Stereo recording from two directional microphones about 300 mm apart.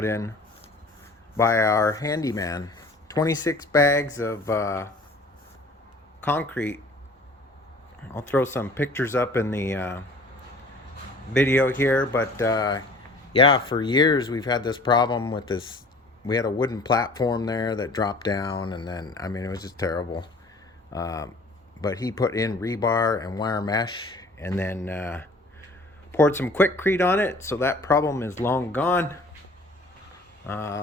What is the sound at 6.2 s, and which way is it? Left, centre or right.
Speech, centre.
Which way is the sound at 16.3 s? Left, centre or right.
Centre.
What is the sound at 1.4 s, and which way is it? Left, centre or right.
Speech, centre.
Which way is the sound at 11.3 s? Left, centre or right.
Centre.